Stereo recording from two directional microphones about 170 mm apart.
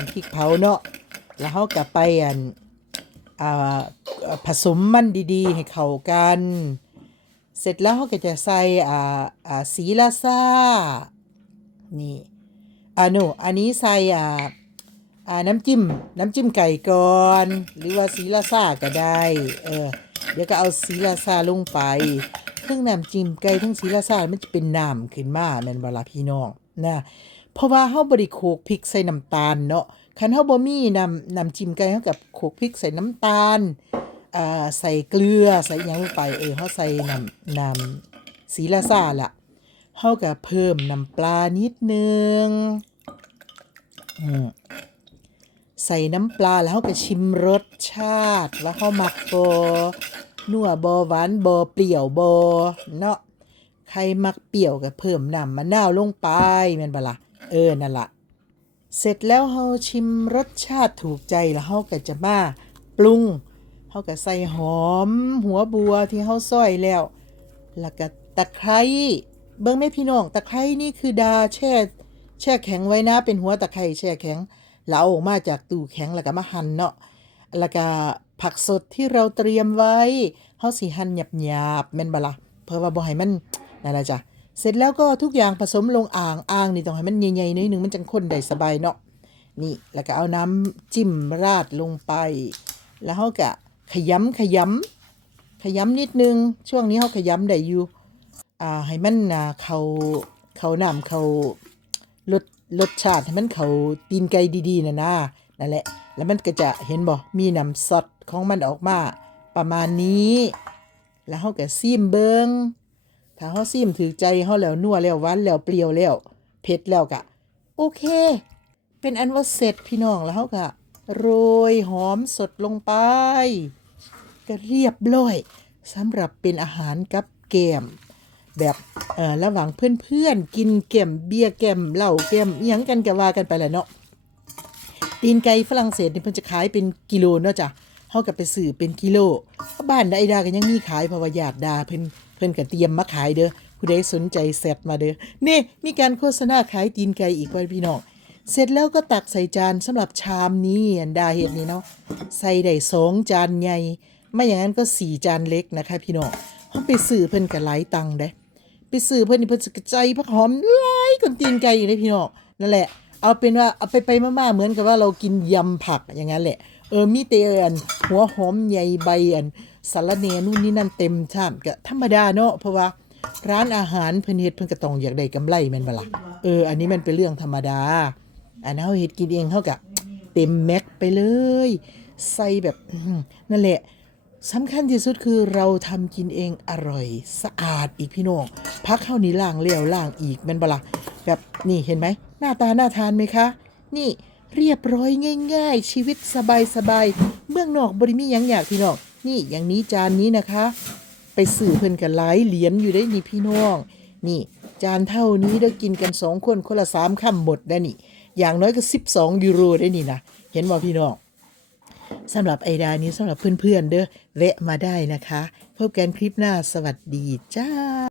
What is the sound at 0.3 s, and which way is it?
Speech, 35° left (ahead or behind).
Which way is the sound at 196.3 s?
40° left (ahead or behind).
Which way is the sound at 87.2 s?
30° left (ahead or behind).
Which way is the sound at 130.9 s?
35° left (ahead or behind).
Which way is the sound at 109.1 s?
35° left (ahead or behind).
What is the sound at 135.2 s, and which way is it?
Speech, 35° left (ahead or behind).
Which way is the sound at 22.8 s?
35° left (ahead or behind).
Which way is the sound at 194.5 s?
40° left (ahead or behind).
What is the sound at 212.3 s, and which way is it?
Speech, 35° left (ahead or behind).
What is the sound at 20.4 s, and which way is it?
Speech, 30° left (ahead or behind).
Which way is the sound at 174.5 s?
40° left (ahead or behind).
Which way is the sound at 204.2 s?
35° left (ahead or behind).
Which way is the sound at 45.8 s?
35° left (ahead or behind).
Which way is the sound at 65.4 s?
30° left (ahead or behind).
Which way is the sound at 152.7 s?
35° left (ahead or behind).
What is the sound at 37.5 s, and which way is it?
A woman's voice, 35° left (ahead or behind).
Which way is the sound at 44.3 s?
30° left (ahead or behind).